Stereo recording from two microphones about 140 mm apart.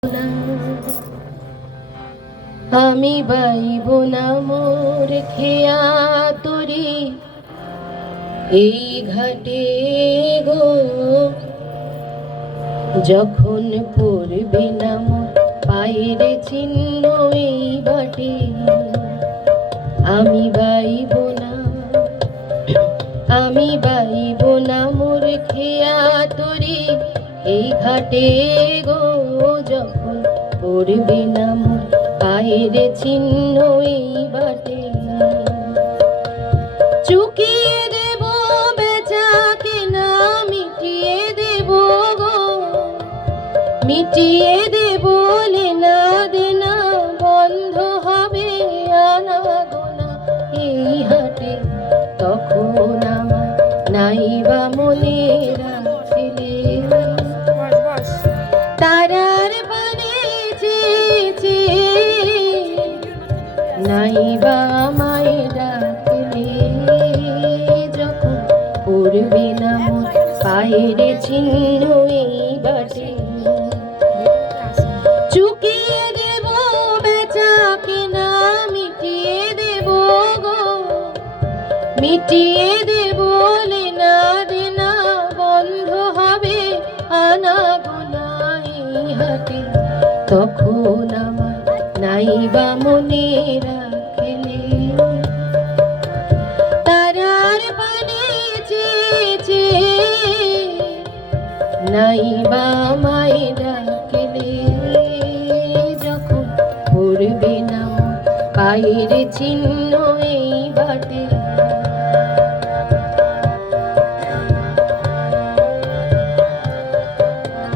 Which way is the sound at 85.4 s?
30° right (ahead or behind).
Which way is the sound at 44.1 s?
35° right (ahead or behind).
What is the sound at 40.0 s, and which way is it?
Female singing, 35° right (ahead or behind).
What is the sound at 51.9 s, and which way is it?
Music, 35° right (ahead or behind).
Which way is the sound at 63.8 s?
25° right (ahead or behind).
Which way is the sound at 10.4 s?
70° right (ahead or behind).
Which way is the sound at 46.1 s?
35° right (ahead or behind).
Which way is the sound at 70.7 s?
25° right (ahead or behind).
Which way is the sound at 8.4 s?
75° right (ahead or behind).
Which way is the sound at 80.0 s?
35° right (ahead or behind).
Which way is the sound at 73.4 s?
35° right (ahead or behind).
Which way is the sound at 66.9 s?
30° right (ahead or behind).